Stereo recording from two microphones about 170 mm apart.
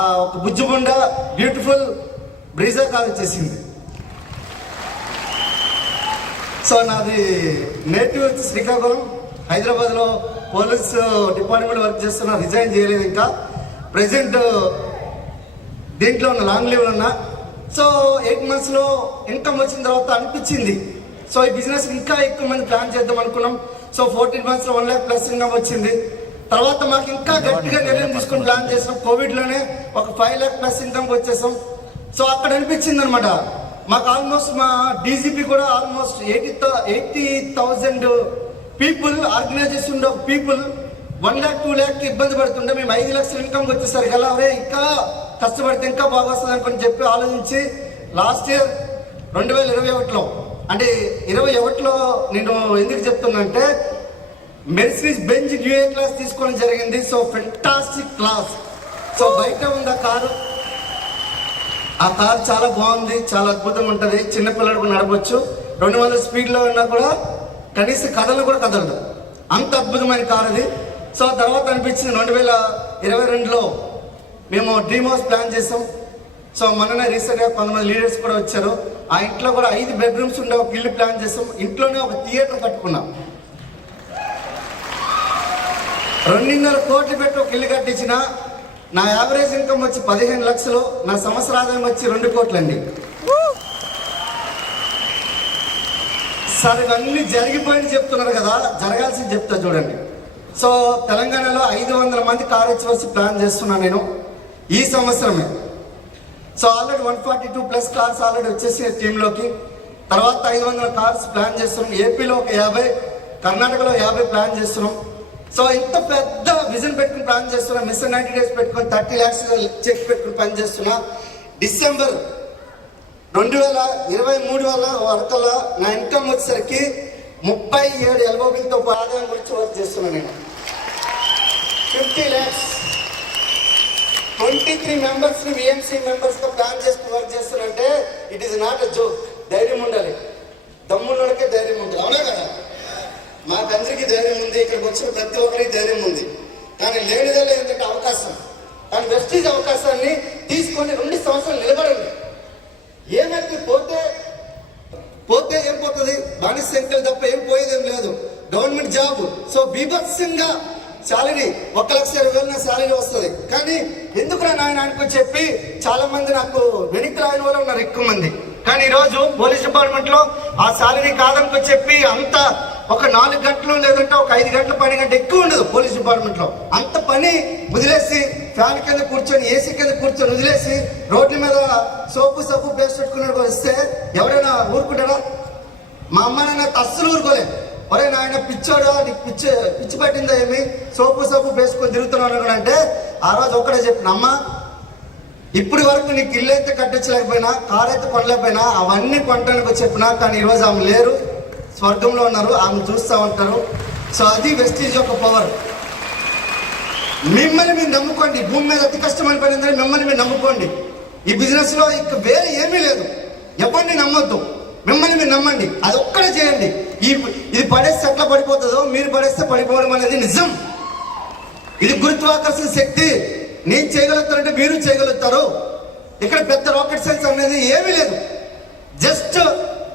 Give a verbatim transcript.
ఒక బుజ్జిబుండ beautiful Brezza call వచ్చేసింది. So నాది నేటివ్ వచ్చి శ్రీకాకుళం. హైదరాబాద్లో పోలీస్ డిపార్ట్మెంట్ వర్క్ చేస్తున్నా, రిజైన్ చేయలేదు ఇంకా. ప్రజెంట్ దీంట్లో ఉన్న లాంగ్ లీవ్ ఉన్నా. సో ఎయిట్ మంత్స్లో ఇన్కమ్ వచ్చిన తర్వాత అనిపించింది, సో ఈ బిజినెస్ ఇంకా ఎక్కువ మంది ప్లాన్ చేద్దాం అనుకున్నాం. సో ఫోర్టీన్ మంత్స్లో వన్ ల్యాక్ ప్లస్ ఇన్కమ్ వచ్చింది. తర్వాత మాకు ఇంకా గట్టిగా నిర్ణయం తీసుకుని ప్లాన్ చేసాం. కోవిడ్లోనే ఒక ఫైవ్ ల్యాక్ ప్లస్ ఇన్కమ్కి వచ్చేసాం. సో అక్కడ అనిపించింది అనమాట మాకు ఆల్మోస్ట్ మా డీజీపీ కూడా almost eighty eighty thousand people organisation of people one lakh two ల్యాక్కి ఇబ్బంది పడుతుంటే మేము ఐదు లక్షల ఇన్కమ్కి వచ్చేసరికి అలా అవే ఇంకా కష్టపడితే ఇంకా బాగా వస్తుంది అనుకుని చెప్పి ఆలోచించి లాస్ట్ ఇయర్ రెండు వేల ఇరవై ఒకటిలో అంటే ఇరవై ఒకటిలో నేను ఎందుకు చెప్తున్నా మెర్సిడీస్ బెంజ్ న్యూఏ క్లాస్ తీసుకోవడం జరిగింది. So fantastic class. సో బయట ఉంది ఆ కారు. ఆ కార్ చాలా బాగుంది, చాలా అద్భుతంగా ఉంటుంది. చిన్నపిల్లలకు నడపచ్చు. రెండు వందల స్పీడ్లో ఉన్నా కూడా కనీసం కదలు కూడా కదలదు, అంత అద్భుతమైన కార్ అది. సో తర్వాత అనిపించింది రెండు వేల ఇరవై రెండులో మేము డ్రీమ్ హౌస్ ప్లాన్ చేసాం. సో మొన్ననే రీసెంట్గా కొంతమంది లీడర్స్ కూడా వచ్చారు. ఆ ఇంట్లో కూడా ఐదు బెడ్రూమ్స్ ఉండే ఒక ఇల్లు ప్లాన్ చేసాం. ఇంట్లోనే ఒక థియేటర్ కట్టుకున్నాం. రెండున్నర కోట్లు పెట్టి ఒక ఇల్లు కట్టించిన నా యావరేజ్ ఇన్కమ్ వచ్చి పదిహేను లక్షలు, నా సంవత్సర ఆదాయం వచ్చి రెండు కోట్లండి. సార్ ఇవన్నీ జరిగిపోయింది చెప్తున్నారు కదా, జరగాల్సింది చెప్తా చూడండి. సో తెలంగాణలో ఐదు వందల మంది కార్యవర్సి ప్లాన్ చేస్తున్నాను నేను ఈ సంవత్సరమే. So already one forty two plus cars already వచ్చేసి టీంలోకి. తర్వాత ఐదు వందల కార్స్ ప్లాన్ చేస్తున్నాం. ఏపీలో ఒక యాభై, కర్ణాటకలో యాభై ప్లాన్ చేస్తున్నాం. సో ఇంత పెద్ద విజన్ పెట్టుకుని ప్లాన్ చేస్తున్నా. మిస్ నైన్టీ డేస్ పెట్టుకుని థర్టీ ల్యాక్స్ చెక్ పెట్టుకుని పని చేస్తున్నా. డిసెంబర్ రెండు వేల ఇరవై మూడు వల్ల వరకల్లా నా ఇన్కమ్ వచ్చేసరికి ముప్పై ఏడు ఎల్ఓబిలతో ఆదాయం గురించి వర్క్ చేస్తున్నాను నేను. ఫిఫ్టీ ల్యాక్స్ ట్వంటీ త్రీ మెంబర్స్ని విఎంసీ మెంబర్స్తో ప్లాన్ చేసుకుని వర్క్ చేస్తున్నానంటే it is not a joke. ధైర్యం ఉండాలి, దమ్ములోకే ధైర్యం ఉంటుంది. అవునా కదా? మాకందరికీ ధైర్యం ఉంది, ఇక్కడికి వచ్చిన ప్రతి ఒక్కరికి ధైర్యం ఉంది. కానీ లేనిదల్లా ఏంటంటే అవకాశం. కానీ వెస్టీజ్ అవకాశాన్ని తీసుకొని రెండు సంవత్సరాలు నిలబడండి. ఏమైతే పోతే పోతే ఏం పోతుంది? బానిస సంఖ్యలు తప్ప ఏం పోయేదేం లేదు. గవర్నమెంట్ జాబ్ సో బీభత్సంగా శాలరీ ఒక లక్ష ఇరవై వేలు నా శాలరీ వస్తుంది. కానీ ఎందుకు నాయన అనుకుని చెప్పి చాలా మంది నాకు వెనక్కి రాని వాళ్ళు ఉన్నారు ఎక్కువ మంది. కానీ ఈరోజు పోలీస్ డిపార్ట్మెంట్లో ఆ శాలరీ కాదనుకో చెప్పి అంత ఒక నాలుగు గంటలు లేదంటే ఒక ఐదు గంటల పని గంట ఎక్కువ ఉండదు పోలీస్ డిపార్ట్మెంట్లో. అంత పని వదిలేసి ఫ్యాన్ కింద కూర్చొని ఏసీ కింద కూర్చొని వదిలేసి రోడ్ల మీద సోపు సబ్బు పేస్ట్ పెట్టుకుని వస్తే ఎవరైనా ఊరుకుంటారా? మా అమ్మ నాన్న అస్సలు ఊరుకోలేదు. ఒరే నాయన పిచ్చోడా, నీకు పిచ్చి పిచ్చి పట్టిందా ఏమి సోపు సబ్బు వేసుకొని తిరుగుతున్నాను అంటే ఆ రోజు ఒక్కడే చెప్పిన, అమ్మ ఇప్పటి వరకు నీకు ఇల్లు అయితే కట్టించలేకపోయినా, కారు అయితే కొనలేకపోయినా అవన్నీ కొనడానికి చెప్పినా. కానీ ఈరోజు ఆమె లేరు, స్వర్గంలో ఉన్నారు, ఆమె చూస్తూ ఉంటారు. సో అది వెస్టీజ్ యొక్క పవర్. మిమ్మల్ని మీరు నమ్ముకోండి. భూమి మీద అతి కష్టమైన పడిందని మిమ్మల్ని మీరు నమ్ముకోండి. ఈ బిజినెస్లో ఇక వేరే ఏమీ లేదు. ఎవరిని నమ్మొద్దు, మిమ్మల్ని మీరు నమ్మండి. అది ఒక్కడే చేయండి. ఈ ఇది పడేస్తే ఎట్లా పడిపోతుందో మీరు పడేస్తే పడిపోవడం అనేది నిజం. ఇది గురుత్వాకర్షణ శక్తి. నేను చేయగలుగుతారంటే మీరు చేయగలుగుతారు. ఇక్కడ పెద్ద రాకెట్ సైన్స్ అనేది ఏమీ లేదు. జస్ట్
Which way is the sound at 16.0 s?
10° left (ahead or behind).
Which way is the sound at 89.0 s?
10° left (ahead or behind).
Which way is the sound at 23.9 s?
10° left (ahead or behind).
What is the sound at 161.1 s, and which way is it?
A man's voice, 90° left.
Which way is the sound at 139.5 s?
10° left (ahead or behind).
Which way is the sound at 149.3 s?
Centre (ahead or behind).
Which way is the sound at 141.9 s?
40° left (ahead or behind).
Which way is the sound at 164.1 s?
15° left (ahead or behind).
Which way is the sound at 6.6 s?
10° left (ahead or behind).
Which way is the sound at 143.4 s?
60° left (ahead or behind).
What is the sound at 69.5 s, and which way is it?
A man's voice, 10° left (ahead or behind).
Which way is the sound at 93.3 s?
20° left (ahead or behind).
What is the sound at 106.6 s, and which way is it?
A man's voice, 10° left (ahead or behind).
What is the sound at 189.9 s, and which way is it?
A man's voice, 20° left (ahead or behind).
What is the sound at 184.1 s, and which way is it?
A man's voice, 20° left (ahead or behind).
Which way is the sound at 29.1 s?
10° left (ahead or behind).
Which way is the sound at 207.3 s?
20° left (ahead or behind).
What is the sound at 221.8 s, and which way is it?
A man's voice, 15° left (ahead or behind).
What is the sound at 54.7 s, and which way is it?
A man's voice, 10° left (ahead or behind).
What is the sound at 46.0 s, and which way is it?
A man's voice, 10° left (ahead or behind).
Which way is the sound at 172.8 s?
10° left (ahead or behind).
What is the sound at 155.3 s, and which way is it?
A man's voice, 75° left (ahead or behind).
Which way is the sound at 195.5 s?
20° left (ahead or behind).